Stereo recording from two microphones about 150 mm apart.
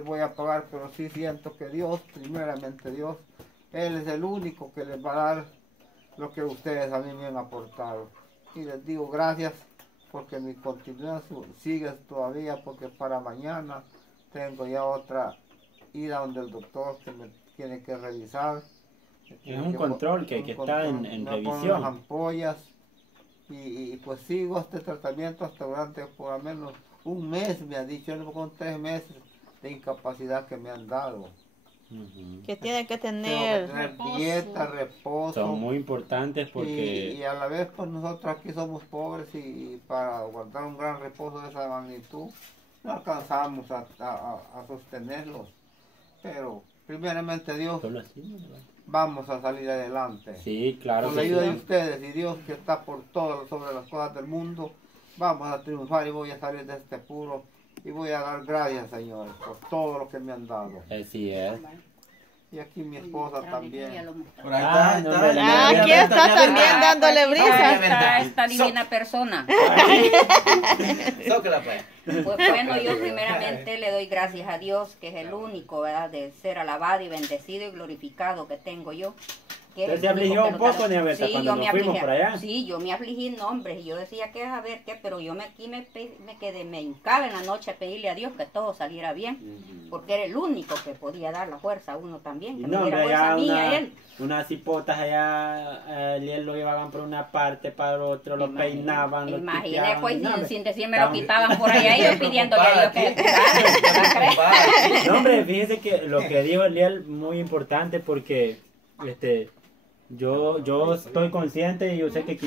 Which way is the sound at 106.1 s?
55° right (ahead or behind).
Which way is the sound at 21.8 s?
Centre (ahead or behind).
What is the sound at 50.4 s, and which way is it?
Speech, 40° right (ahead or behind).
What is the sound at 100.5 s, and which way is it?
A woman's voice, centre (ahead or behind).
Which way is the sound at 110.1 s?
75° right (ahead or behind).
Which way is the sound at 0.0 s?
5° right (ahead or behind).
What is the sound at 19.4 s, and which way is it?
Speech, 45° right (ahead or behind).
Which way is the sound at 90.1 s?
Centre (ahead or behind).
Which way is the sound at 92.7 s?
50° right (ahead or behind).